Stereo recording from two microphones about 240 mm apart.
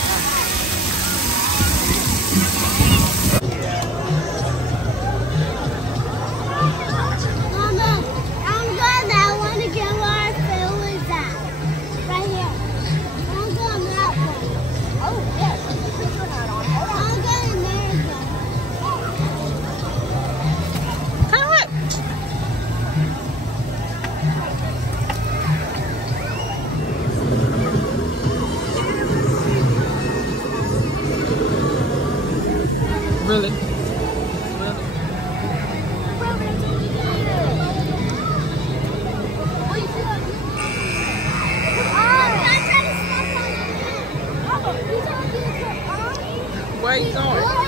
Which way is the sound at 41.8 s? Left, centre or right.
Right.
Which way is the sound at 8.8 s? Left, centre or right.
Centre.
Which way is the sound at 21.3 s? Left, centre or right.
Right.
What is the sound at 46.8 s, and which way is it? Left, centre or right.
Vehicle, centre.